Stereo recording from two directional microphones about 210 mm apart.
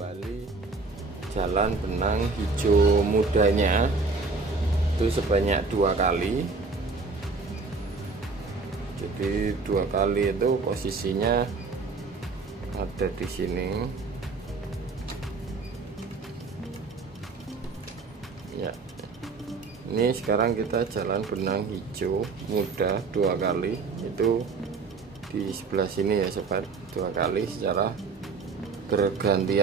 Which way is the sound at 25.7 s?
45° right (ahead or behind).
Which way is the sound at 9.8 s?
45° right (ahead or behind).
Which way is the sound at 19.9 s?
45° right (ahead or behind).